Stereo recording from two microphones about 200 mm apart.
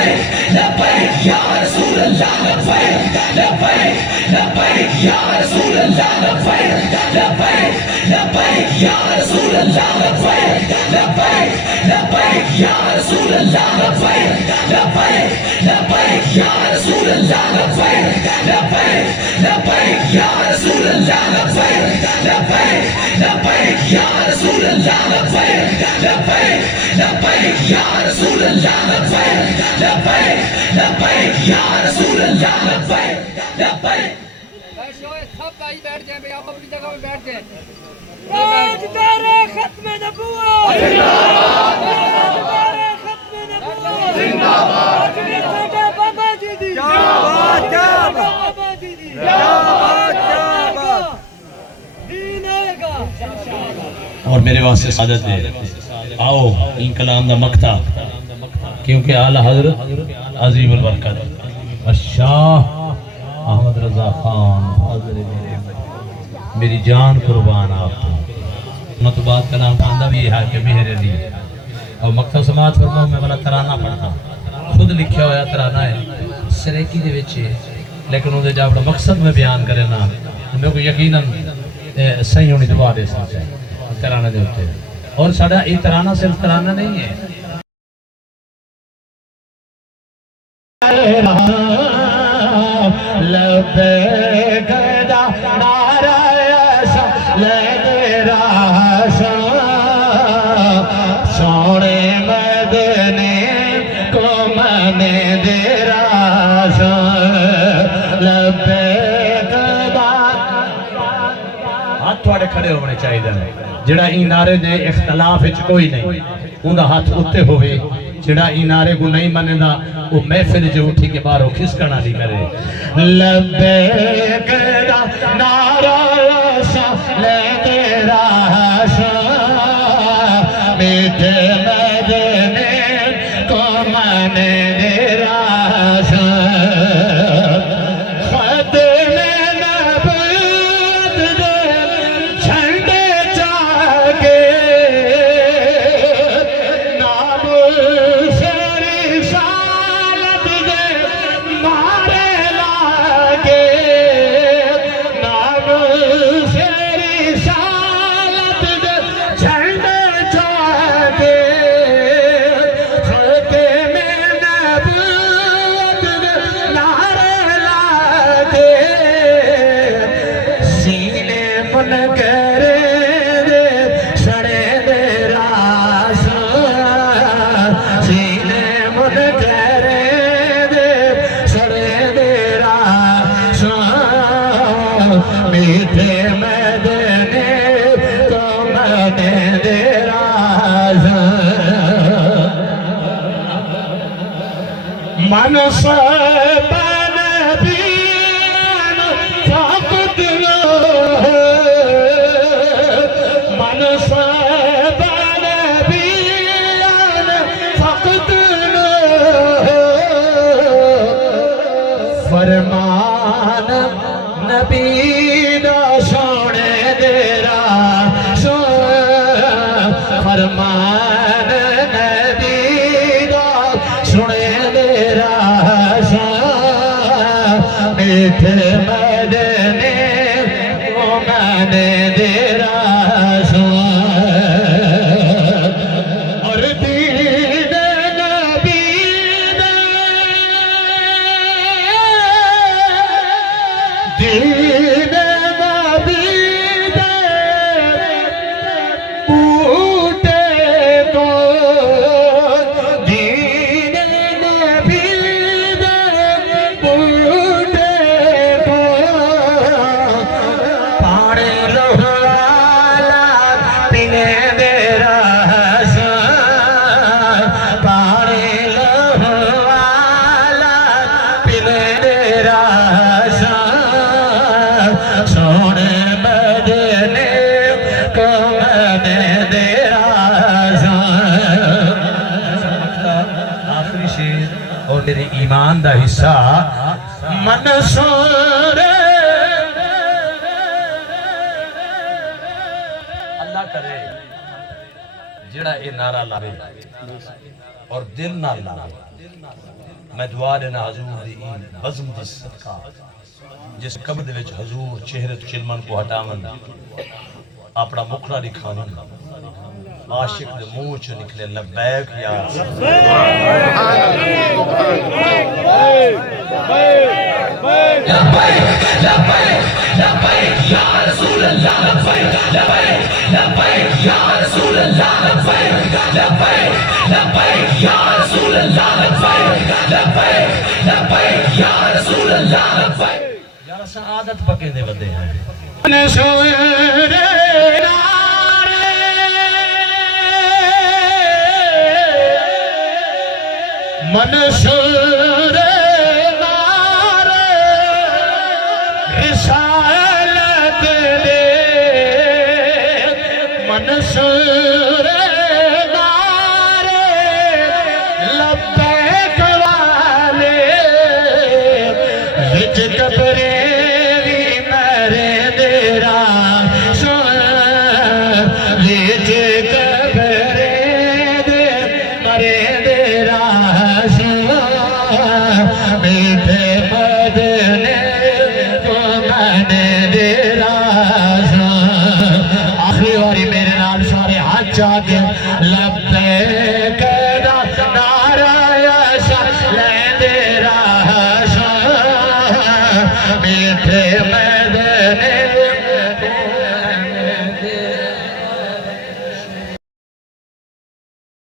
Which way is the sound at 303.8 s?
65° right (ahead or behind).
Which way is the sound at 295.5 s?
60° right (ahead or behind).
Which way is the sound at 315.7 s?
35° left (ahead or behind).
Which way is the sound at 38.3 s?
45° right (ahead or behind).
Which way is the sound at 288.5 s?
60° right (ahead or behind).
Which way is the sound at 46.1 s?
50° right (ahead or behind).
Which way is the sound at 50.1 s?
15° left (ahead or behind).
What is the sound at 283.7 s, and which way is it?
A man's voice, 55° right (ahead or behind).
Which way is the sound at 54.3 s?
65° right (ahead or behind).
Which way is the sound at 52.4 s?
50° right (ahead or behind).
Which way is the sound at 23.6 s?
65° right (ahead or behind).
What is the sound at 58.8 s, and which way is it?
A man's voice, 65° right (ahead or behind).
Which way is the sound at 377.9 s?
65° right (ahead or behind).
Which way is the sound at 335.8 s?
65° right (ahead or behind).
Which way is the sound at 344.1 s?
65° right (ahead or behind).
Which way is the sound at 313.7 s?
20° right (ahead or behind).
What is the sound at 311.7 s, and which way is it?
Music, 60° right (ahead or behind).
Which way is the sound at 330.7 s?
65° right (ahead or behind).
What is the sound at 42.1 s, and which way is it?
Chatter, 50° right (ahead or behind).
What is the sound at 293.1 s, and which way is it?
Music, 65° right (ahead or behind).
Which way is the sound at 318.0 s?
65° right (ahead or behind).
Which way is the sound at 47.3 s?
15° left (ahead or behind).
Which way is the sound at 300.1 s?
60° right (ahead or behind).